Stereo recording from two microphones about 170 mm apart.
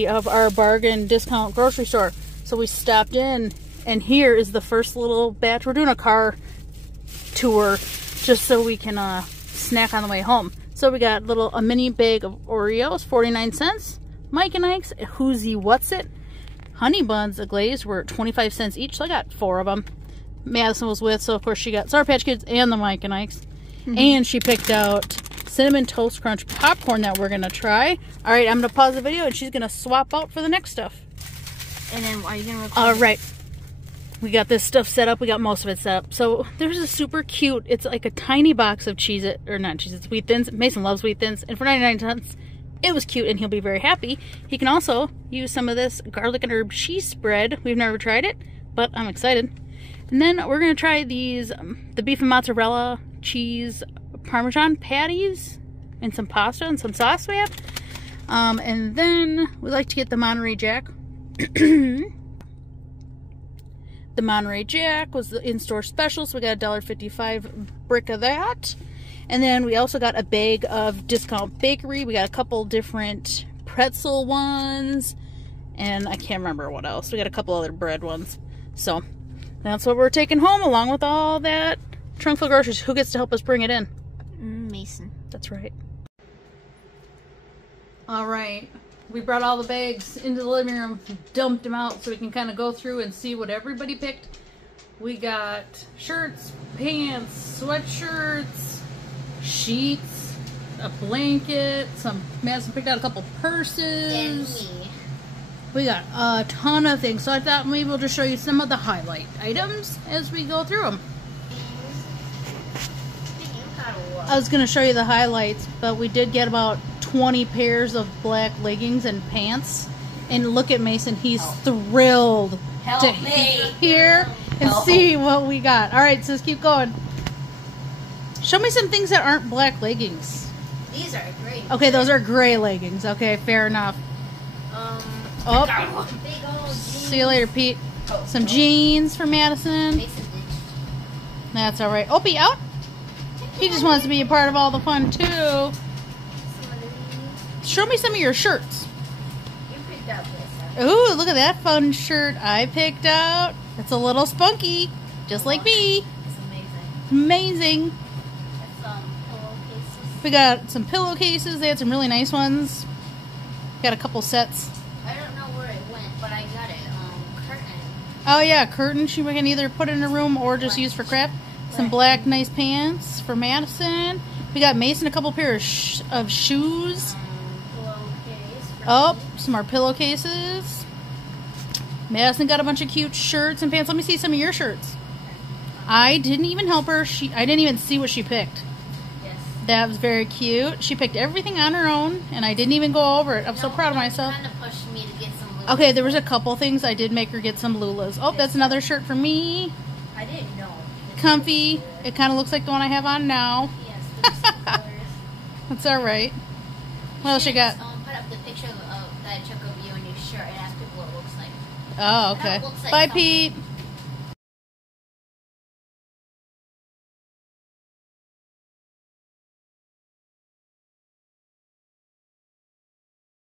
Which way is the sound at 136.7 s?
Centre (ahead or behind).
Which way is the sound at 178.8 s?
Centre (ahead or behind).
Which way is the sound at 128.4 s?
5° left (ahead or behind).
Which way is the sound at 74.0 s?
30° left (ahead or behind).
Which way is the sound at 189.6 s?
5° right (ahead or behind).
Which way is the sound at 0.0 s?
10° right (ahead or behind).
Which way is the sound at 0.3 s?
35° right (ahead or behind).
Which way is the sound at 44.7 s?
Centre (ahead or behind).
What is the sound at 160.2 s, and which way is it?
A woman's voice, centre (ahead or behind).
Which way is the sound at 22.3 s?
Centre (ahead or behind).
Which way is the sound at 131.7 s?
5° left (ahead or behind).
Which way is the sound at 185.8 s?
5° right (ahead or behind).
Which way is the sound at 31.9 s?
5° right (ahead or behind).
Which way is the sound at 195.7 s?
5° right (ahead or behind).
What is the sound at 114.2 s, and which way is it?
A woman's voice, 15° left (ahead or behind).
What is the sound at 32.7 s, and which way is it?
Speech, 15° right (ahead or behind).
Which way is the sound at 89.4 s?
5° right (ahead or behind).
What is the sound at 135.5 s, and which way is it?
Speech, 5° left (ahead or behind).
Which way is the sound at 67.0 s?
10° left (ahead or behind).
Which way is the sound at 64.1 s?
10° left (ahead or behind).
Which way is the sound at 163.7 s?
Centre (ahead or behind).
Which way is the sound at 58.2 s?
10° left (ahead or behind).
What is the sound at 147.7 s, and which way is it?
Speech, 5° right (ahead or behind).